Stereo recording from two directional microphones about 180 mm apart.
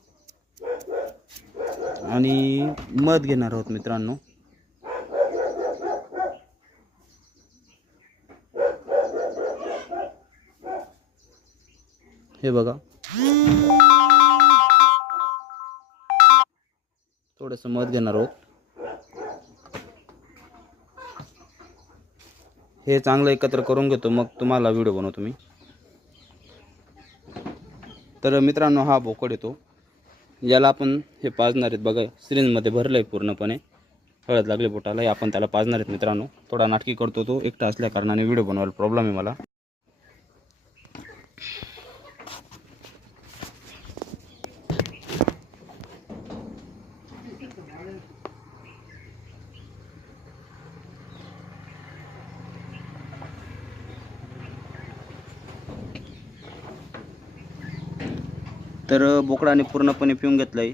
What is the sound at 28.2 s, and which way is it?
Speech, 15° right (ahead or behind).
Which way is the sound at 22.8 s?
15° right (ahead or behind).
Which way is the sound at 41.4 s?
20° right (ahead or behind).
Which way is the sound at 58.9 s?
10° right (ahead or behind).